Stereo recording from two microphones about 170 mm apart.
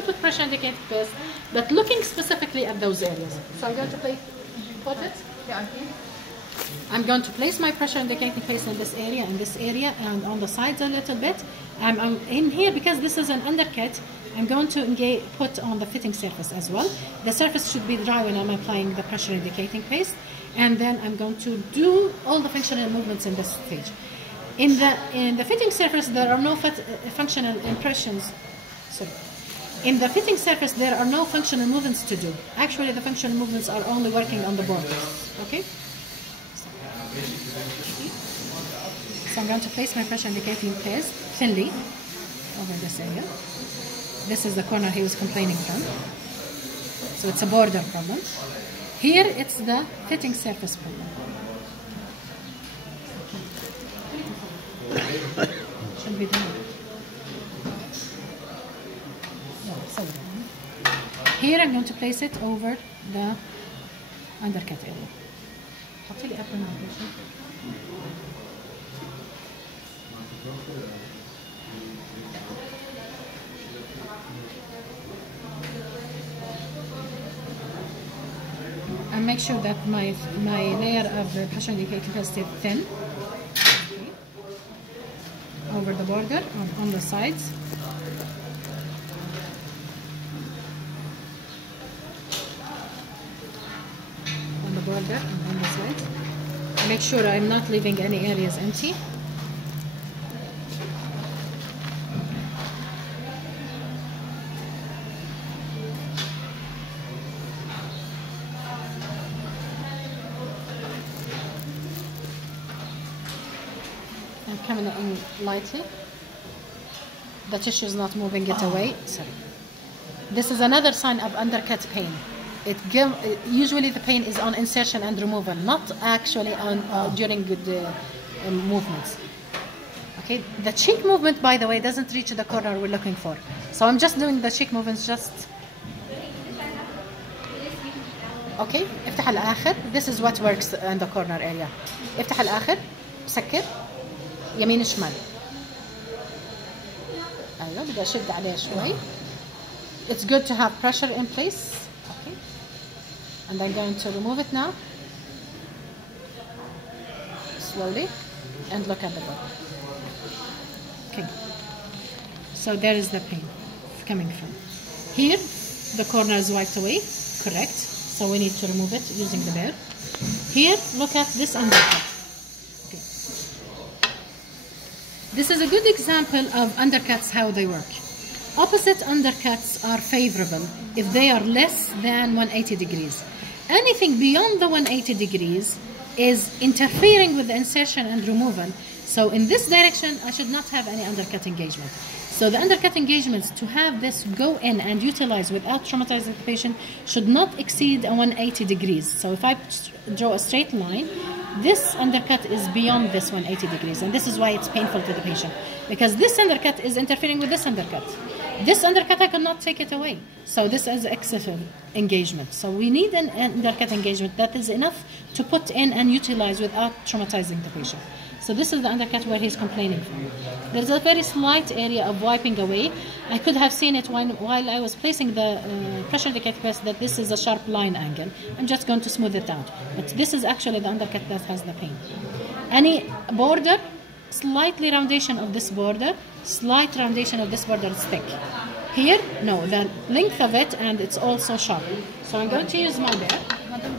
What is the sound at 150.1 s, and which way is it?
A woman's voice, 25° right (ahead or behind).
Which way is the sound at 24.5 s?
45° right (ahead or behind).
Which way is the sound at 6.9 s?
25° right (ahead or behind).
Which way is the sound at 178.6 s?
55° right (ahead or behind).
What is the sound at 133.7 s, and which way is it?
A woman's voice, 20° right (ahead or behind).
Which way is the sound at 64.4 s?
55° right (ahead or behind).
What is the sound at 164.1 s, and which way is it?
A woman's voice, 50° right (ahead or behind).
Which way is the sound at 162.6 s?
60° right (ahead or behind).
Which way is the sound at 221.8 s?
35° right (ahead or behind).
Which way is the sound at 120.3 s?
25° right (ahead or behind).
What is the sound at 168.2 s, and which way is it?
Speech, 45° right (ahead or behind).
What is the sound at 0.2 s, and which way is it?
A woman's voice, 30° right (ahead or behind).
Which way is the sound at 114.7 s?
25° right (ahead or behind).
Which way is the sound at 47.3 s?
55° right (ahead or behind).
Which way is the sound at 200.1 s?
45° right (ahead or behind).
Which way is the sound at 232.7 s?
45° right (ahead or behind).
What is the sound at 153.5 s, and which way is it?
A woman's voice, 25° right (ahead or behind).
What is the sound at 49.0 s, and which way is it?
A woman's voice, 60° right (ahead or behind).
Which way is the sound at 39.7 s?
50° right (ahead or behind).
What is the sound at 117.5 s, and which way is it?
A woman's voice, 25° right (ahead or behind).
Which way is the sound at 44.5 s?
55° right (ahead or behind).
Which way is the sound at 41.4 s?
50° right (ahead or behind).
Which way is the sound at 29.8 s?
45° right (ahead or behind).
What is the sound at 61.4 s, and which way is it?
A woman's voice, 55° right (ahead or behind).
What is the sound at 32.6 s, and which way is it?
A woman's voice, 45° right (ahead or behind).